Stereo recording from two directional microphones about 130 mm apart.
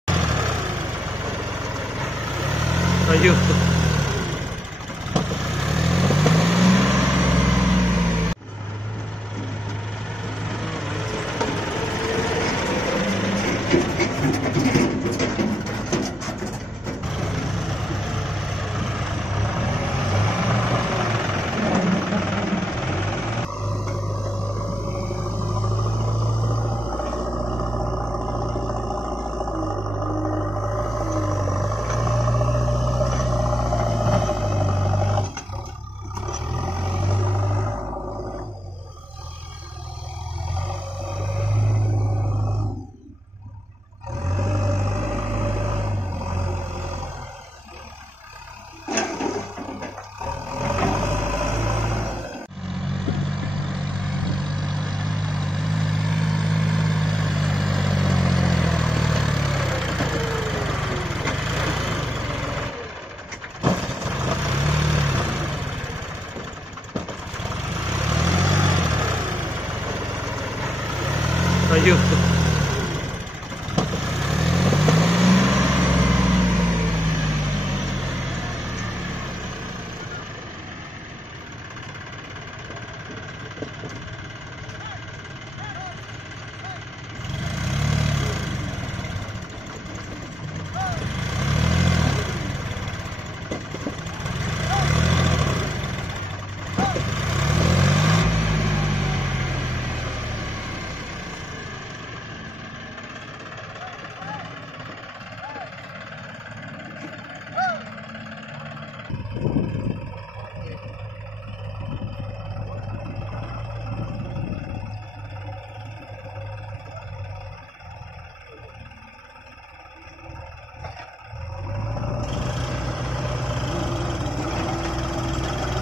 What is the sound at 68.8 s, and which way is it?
Vehicle, 30° right (ahead or behind).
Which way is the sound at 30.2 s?
Centre (ahead or behind).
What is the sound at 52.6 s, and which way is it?
Vehicle, centre (ahead or behind).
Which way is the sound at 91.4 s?
5° right (ahead or behind).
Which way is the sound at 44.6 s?
20° right (ahead or behind).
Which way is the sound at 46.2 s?
20° right (ahead or behind).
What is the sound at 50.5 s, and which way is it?
Vehicle, 15° right (ahead or behind).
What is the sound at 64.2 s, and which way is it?
Vehicle, 15° right (ahead or behind).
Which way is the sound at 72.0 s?
15° right (ahead or behind).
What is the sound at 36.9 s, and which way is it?
Vehicle, 10° right (ahead or behind).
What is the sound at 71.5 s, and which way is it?
Vehicle, centre (ahead or behind).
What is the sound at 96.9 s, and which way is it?
Vehicle, 10° right (ahead or behind).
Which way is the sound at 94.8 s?
10° right (ahead or behind).